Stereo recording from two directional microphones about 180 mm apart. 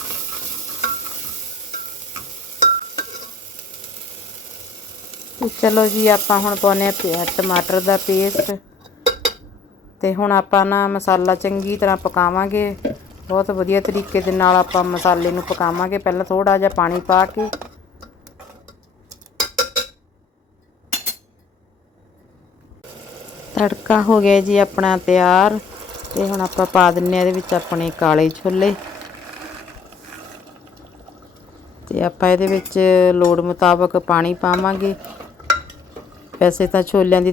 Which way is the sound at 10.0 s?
15° left (ahead or behind).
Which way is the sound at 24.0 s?
5° right (ahead or behind).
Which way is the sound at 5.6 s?
15° left (ahead or behind).